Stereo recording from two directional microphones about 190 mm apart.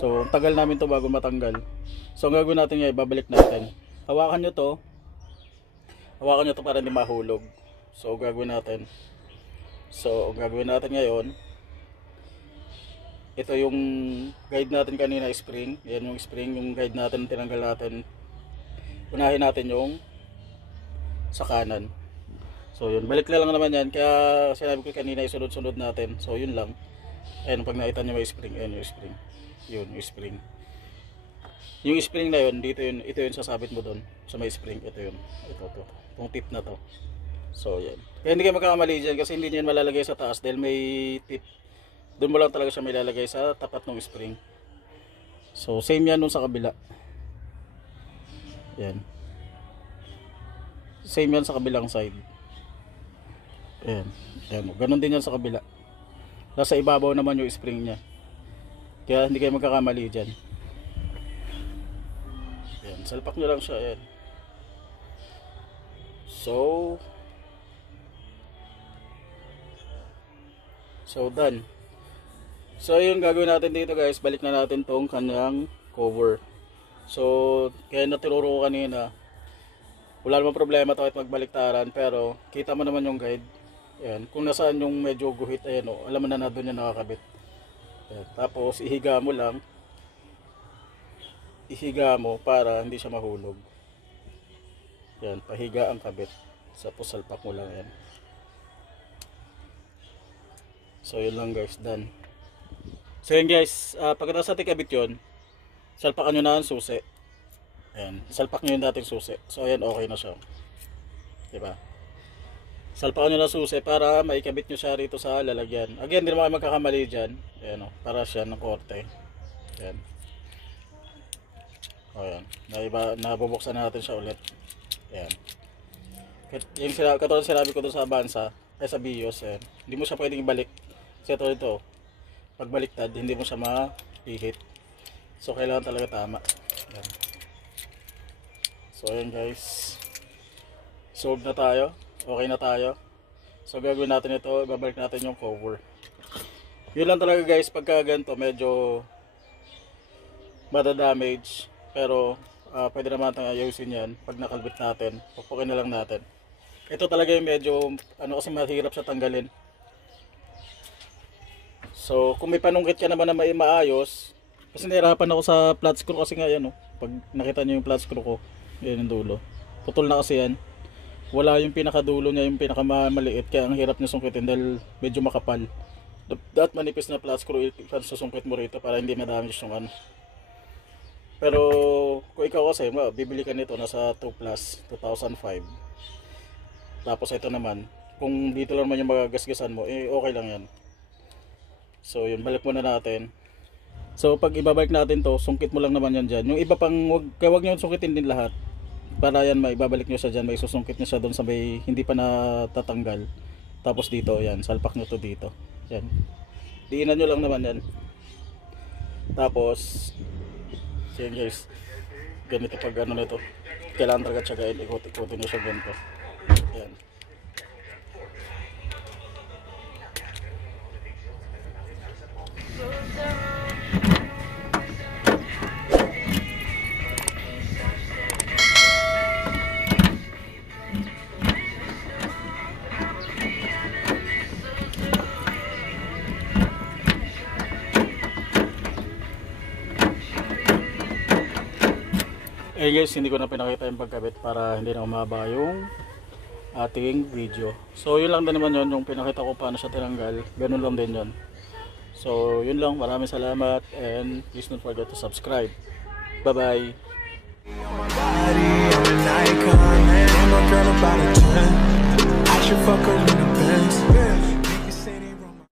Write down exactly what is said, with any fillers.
So tagal namin to bago matanggal. So ang gagawin natin ngayon, babalik natin. Hawakan nyo to. Hawakan nyo to para hindi mahulog. So gagawin natin. So ang gagawin natin ngayon, ito yung guide natin kanina, spring. Yan yung spring, yung guide natin, tinanggal natin. Unahin natin yung sa kanan. So yun, balik na lang naman yan. Kaya sinabi ko kanina, isunod-sunod natin. So yun lang. Ayun, pag nakita nyo may spring, ayun yung spring. Yun, yung spring. Yung spring na yun, dito yun, ito yun sasabit mo doon. Sa may spring, ito yun. Ito, ito. Itong tip na to. So yan. Kaya hindi kayo magkakamali dyan kasi hindi nyo yun malalagay sa taas dahil may tip. Doon mo lang talaga siya may lalagay sa tapat ng spring. So same yan doon sa kabila. Yan. Same yan sa kabilang side. Ayan. Ayan. Ganon din yan sa kabila. Nasa ibabaw naman yung spring nya. Kaya hindi kayo magkakamali dyan. Ayan. Salpak nyo lang siya. Ayan. So So done. So yun gagawin natin dito guys. Balik na natin tong kanyang cover. So kaya natuturo ko kanina, wala namang problema to kahit magbaliktaran, pero kita mo naman yung guide. Ayan, kung nasaan yung medyo guhit, ayan o, alam mo na na doon yung nakakabit. Ayan, tapos ihiga mo lang, ihiga mo para hindi siya mahulog. Ayan, pahiga ang kabit. Tapos salpak mo lang yan. So yun lang guys, done. So yun guys, uh, pagkatapos natin kabit yun, salpakan nyo na ang susi. Ayan, salpak nyo yung dating susi. So ayan, okay na siya. Diba? Salpakan nyo na susi para maikabit nyo siya rito sa lalagyan. Again, hindi naman kayo magkakamali dyan. Ayan o, para siya ng korte. Ayan. O ayan, Naiba, nabubuksan natin siya ulit. Ayan. Yung katulad sinabi ko doon sa Avanza, ay sa Bios, ayan. Hindi mo siya pwedeng ibalik. Kasi ito ito, pagbaliktad, hindi mo siya ma-hit. So kailangan talaga tama. Ayan. So ayan guys, solve na tayo, okay na tayo. So gagawin natin ito, ibabalik natin yung cover. Yun lang talaga guys, pagka ganito medyo madadamage, pero uh, pwede naman natin ayusin yan pag nakalbit natin, pupukin na lang natin. Ito talaga yung medyo ano, kasi mahirap siya tanggalin. So kung may panungkit ka naman na may maayos, kasi nahirapan ako sa flat screw kasi nga yan, no? Pag nakita nyo yung flat screw ko, yan yung dulo, putol na kasi yan. Wala yung pinakadulo niya, yung pinakamaliit, kaya ang hirap niya sungkitin dahil medyo makapal. Dapat manipis na flat screw susungkit mo rito para hindi madamage yung ano. Pero kung ikaw kasi bibili ka nito nasa two plus, two thousand five. Tapos ito naman, kung dito lang naman yung magagasgasan mo, eh okay lang yan. So yun, balik muna natin. So pag ibabalik natin to, sungkit mo lang naman yan dyan. Yung iba pang, wag, kaya wag nyo sungkitin din lahat. Para yan, maibabalik nyo siya dyan, may susungkit nyo siya doon sa may hindi pa natatanggal. Tapos dito, yan, salpak nyo to dito. Yan. Diinan nyo lang naman yan. Tapos, yan guys, ganito pag ano nito. Kailangan talaga tsagain, ikot-ikotin nyo siya ganito. Yan. Eh guys, hindi ko na pinakita yung pagkabit para hindi na umaba yung ating video. So yun lang din naman yun, yung pinakita ko paano siya tinanggal. Ganun lang din yun. So yun lang, maraming salamat and please don't forget to subscribe. Bye bye.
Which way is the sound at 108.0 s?
40° left (ahead or behind).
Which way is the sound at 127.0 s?
40° left (ahead or behind).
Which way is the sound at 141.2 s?
40° left (ahead or behind).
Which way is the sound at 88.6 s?
45° left (ahead or behind).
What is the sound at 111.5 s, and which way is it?
Speech, 40° left (ahead or behind).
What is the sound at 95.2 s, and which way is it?
Speech, 45° left (ahead or behind).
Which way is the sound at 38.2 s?
40° left (ahead or behind).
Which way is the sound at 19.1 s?
40° left (ahead or behind).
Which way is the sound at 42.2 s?
40° left (ahead or behind).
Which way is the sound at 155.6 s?
45° left (ahead or behind).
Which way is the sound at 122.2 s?
40° left (ahead or behind).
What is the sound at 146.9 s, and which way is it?
Speech, 40° left (ahead or behind).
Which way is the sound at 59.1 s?
40° left (ahead or behind).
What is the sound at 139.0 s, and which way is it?
A man's voice, 50° left (ahead or behind).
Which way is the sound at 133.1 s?
40° left (ahead or behind).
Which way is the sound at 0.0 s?
40° left (ahead or behind).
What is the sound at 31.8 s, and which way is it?
Speech, 35° left (ahead or behind).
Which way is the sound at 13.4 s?
40° left (ahead or behind).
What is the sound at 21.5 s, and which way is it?
Speech, 40° left (ahead or behind).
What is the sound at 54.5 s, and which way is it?
Speech, 40° left (ahead or behind).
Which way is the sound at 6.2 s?
40° left (ahead or behind).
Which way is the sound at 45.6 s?
40° left (ahead or behind).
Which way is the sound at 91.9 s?
40° left (ahead or behind).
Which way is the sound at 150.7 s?
40° left (ahead or behind).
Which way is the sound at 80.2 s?
40° left (ahead or behind).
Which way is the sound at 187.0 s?
40° left (ahead or behind).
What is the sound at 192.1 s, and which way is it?
Speech, 45° left (ahead or behind).